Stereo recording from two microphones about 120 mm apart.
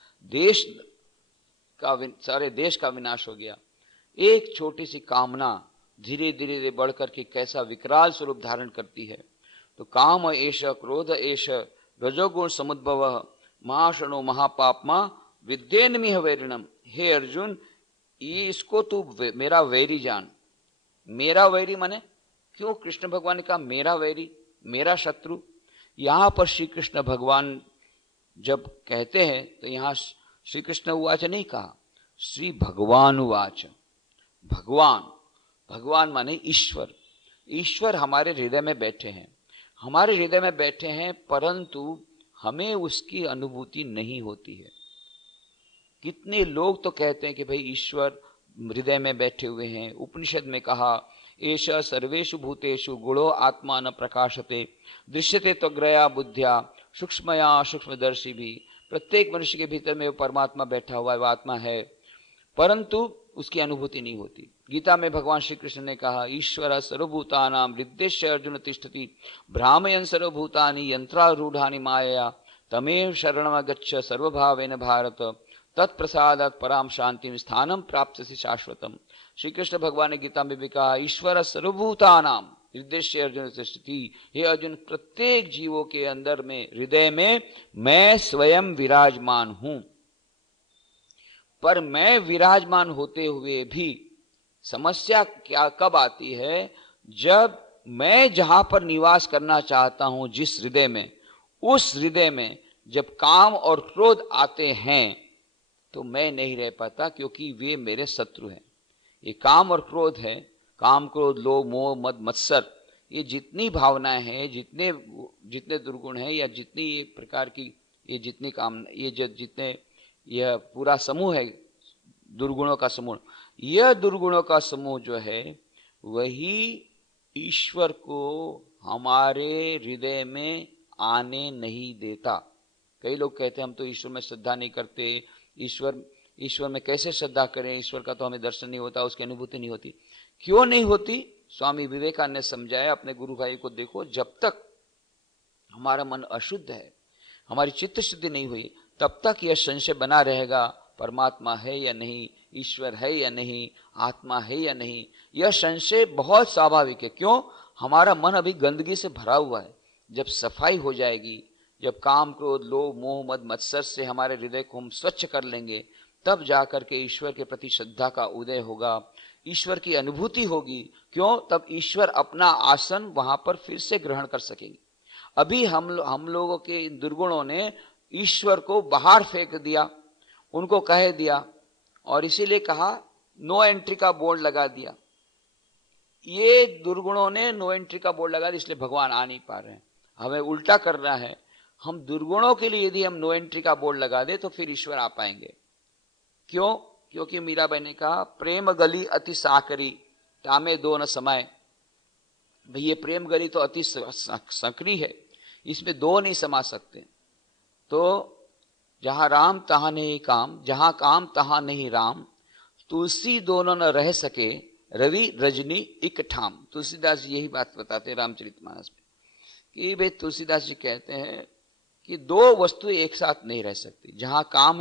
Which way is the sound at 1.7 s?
45° left (ahead or behind).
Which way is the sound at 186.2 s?
40° left (ahead or behind).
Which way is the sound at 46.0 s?
45° left (ahead or behind).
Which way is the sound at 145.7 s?
40° left (ahead or behind).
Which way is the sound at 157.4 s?
40° left (ahead or behind).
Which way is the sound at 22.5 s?
45° left (ahead or behind).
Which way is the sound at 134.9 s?
45° left (ahead or behind).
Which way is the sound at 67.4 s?
50° left (ahead or behind).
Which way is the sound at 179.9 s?
40° left (ahead or behind).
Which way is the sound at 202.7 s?
40° left (ahead or behind).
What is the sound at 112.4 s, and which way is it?
A man's voice, 45° left (ahead or behind).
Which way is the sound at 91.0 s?
45° left (ahead or behind).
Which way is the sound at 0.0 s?
45° left (ahead or behind).